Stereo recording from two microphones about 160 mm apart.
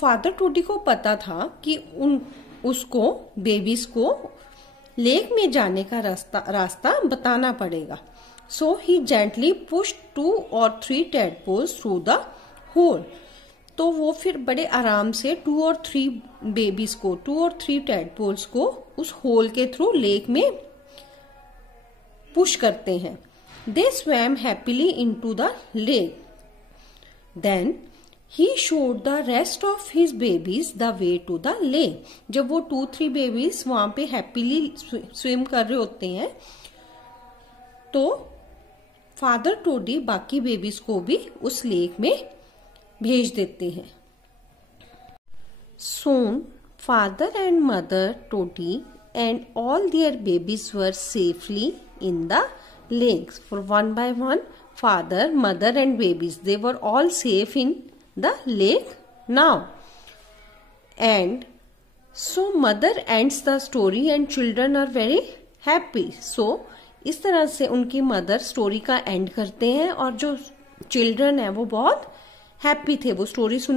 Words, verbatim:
Father टूटी को पता था कि उन उसको बेबीज को लेक में जाने का रास्ता रास्ता बताना पड़ेगा। सो ही जेंटली पुश टू और three tadpoles through the whole. तो वो फिर बड़े आराम से टू और थ्री बेबीज को, टू और थ्री टेडपोल्स को उस होल के थ्रू लेक में पुश करते हैं। दे swum happily into the lake. Then he showed the rest of his babies the way to the lake. जब वो टू थ्री बेबीज वहां पे हैप्पीली स्विम कर रहे होते हैं तो फादर टोडी बाकी बेबीज को भी उस लेक में भेज देते हैं। Soon father and mother Toti and all their babies were safely in the lakes. For one by one, father, mother and babies, they were all safe in the lake now. And so mother ends the story and children are very happy. So इस तरह से उनकी mother story का and करते हैं और जो children है वो बहुत हैप्पी थे वो स्टोरी सुन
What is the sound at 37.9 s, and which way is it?
A woman's voice, 30° left (ahead or behind).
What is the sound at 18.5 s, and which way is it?
A woman's voice, 30° left (ahead or behind).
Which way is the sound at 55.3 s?
20° left (ahead or behind).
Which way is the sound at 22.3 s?
30° left (ahead or behind).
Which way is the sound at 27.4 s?
30° left (ahead or behind).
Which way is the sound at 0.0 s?
30° left (ahead or behind).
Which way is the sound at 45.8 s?
20° left (ahead or behind).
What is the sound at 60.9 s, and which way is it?
A woman's voice, 25° left (ahead or behind).